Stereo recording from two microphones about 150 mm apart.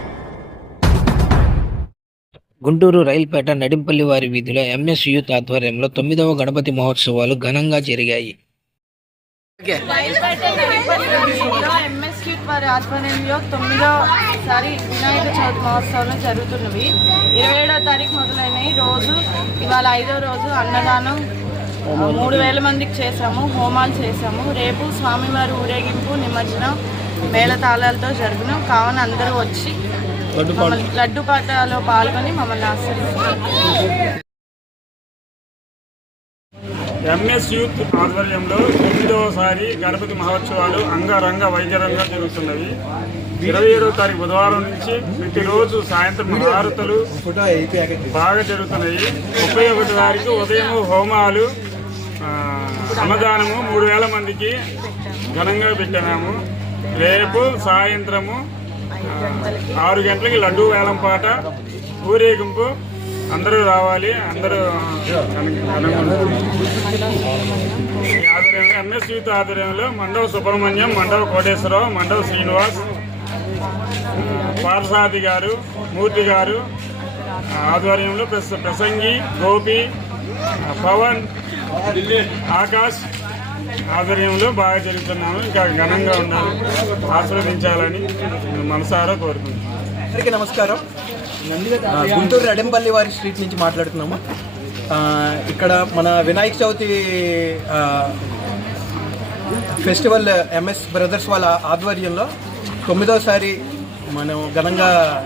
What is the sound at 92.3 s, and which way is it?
Speech, 40° left (ahead or behind).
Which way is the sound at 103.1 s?
40° left (ahead or behind).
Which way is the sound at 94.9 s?
35° left (ahead or behind).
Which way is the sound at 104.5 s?
40° left (ahead or behind).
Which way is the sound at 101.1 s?
40° left (ahead or behind).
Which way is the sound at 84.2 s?
50° left (ahead or behind).